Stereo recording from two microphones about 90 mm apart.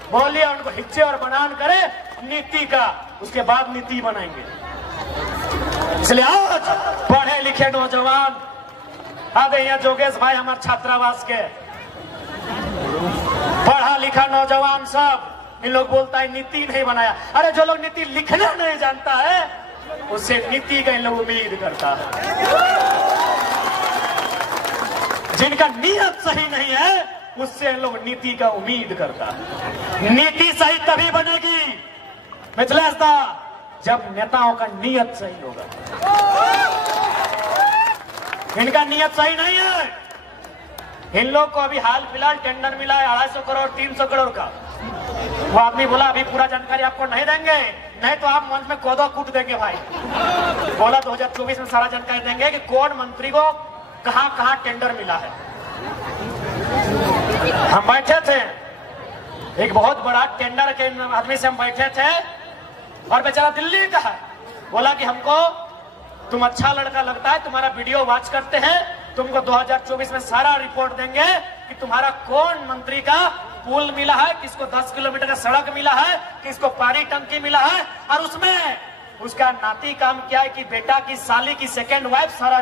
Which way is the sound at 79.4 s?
25° left (ahead or behind).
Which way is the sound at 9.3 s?
20° left (ahead or behind).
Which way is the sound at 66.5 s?
25° left (ahead or behind).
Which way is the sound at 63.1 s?
25° left (ahead or behind).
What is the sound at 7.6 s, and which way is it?
A man's voice, 25° left (ahead or behind).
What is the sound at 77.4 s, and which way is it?
A man's voice, 25° left (ahead or behind).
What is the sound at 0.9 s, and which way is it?
A man's voice, 20° left (ahead or behind).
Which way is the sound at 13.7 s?
25° left (ahead or behind).